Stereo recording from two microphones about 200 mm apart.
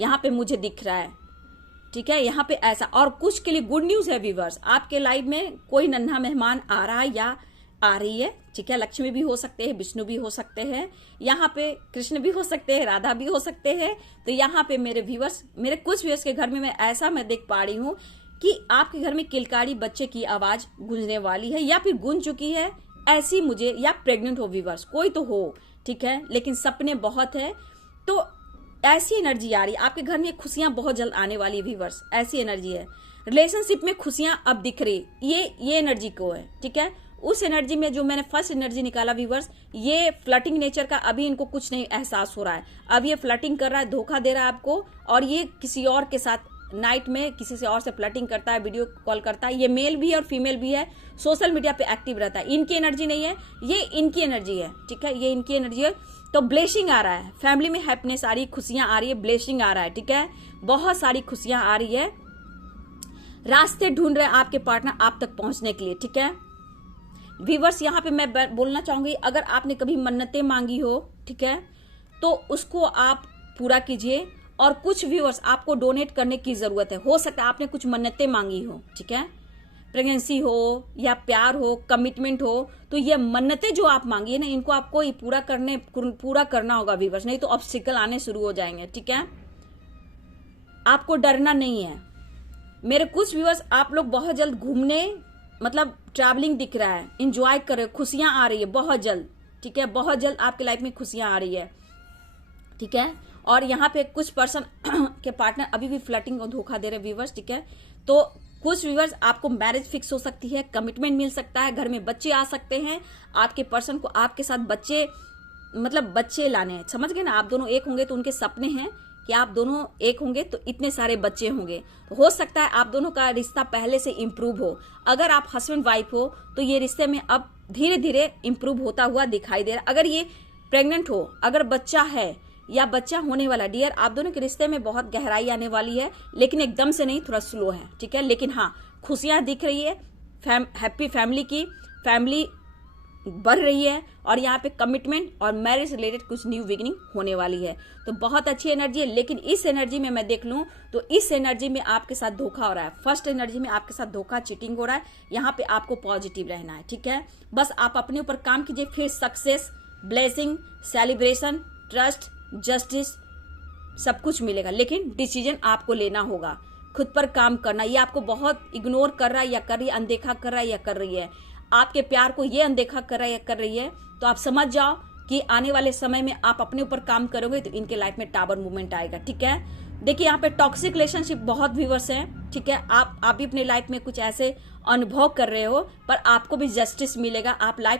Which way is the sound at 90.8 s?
25° right (ahead or behind).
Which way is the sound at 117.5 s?
25° right (ahead or behind).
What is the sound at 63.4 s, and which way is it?
A woman's voice, 25° right (ahead or behind).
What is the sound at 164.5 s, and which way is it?
A woman's voice, 25° right (ahead or behind).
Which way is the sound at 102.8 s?
20° right (ahead or behind).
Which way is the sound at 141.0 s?
25° right (ahead or behind).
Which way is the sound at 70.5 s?
25° right (ahead or behind).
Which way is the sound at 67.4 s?
30° right (ahead or behind).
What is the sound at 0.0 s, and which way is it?
A woman's voice, 25° right (ahead or behind).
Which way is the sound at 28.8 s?
25° right (ahead or behind).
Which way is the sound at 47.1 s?
25° right (ahead or behind).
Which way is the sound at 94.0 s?
25° right (ahead or behind).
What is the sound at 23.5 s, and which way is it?
A woman's voice, 25° right (ahead or behind).